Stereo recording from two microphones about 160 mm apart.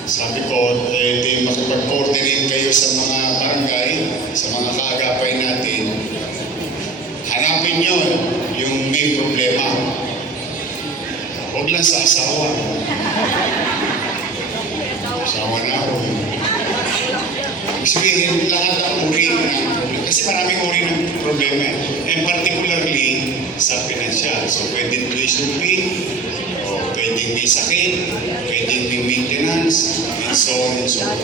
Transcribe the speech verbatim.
Sabi ko, eh, di makipag-coordinate kayo sa mga barangay, sa mga kaagapay natin. Hanapin nyo yung may problema. Huwag lang sa asawa. Asawa na ako. Sabihin, lahat ang uri ng problema. Kasi maraming uri ng problema. And particularly sa financial. So, pwedeng tuition fee, o pwedeng may sakit, pwedeng may maintenance, and so on and so on.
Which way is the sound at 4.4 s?
50° left (ahead or behind).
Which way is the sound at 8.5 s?
50° left (ahead or behind).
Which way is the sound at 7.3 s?
50° left (ahead or behind).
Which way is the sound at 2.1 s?
55° left (ahead or behind).